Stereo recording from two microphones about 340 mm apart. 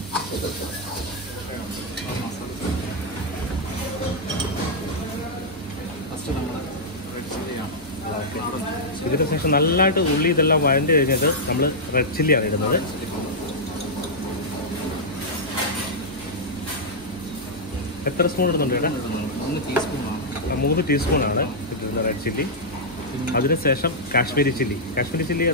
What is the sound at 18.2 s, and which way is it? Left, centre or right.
Speech, left.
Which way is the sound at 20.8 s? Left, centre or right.
Left.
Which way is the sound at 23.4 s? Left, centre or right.
Left.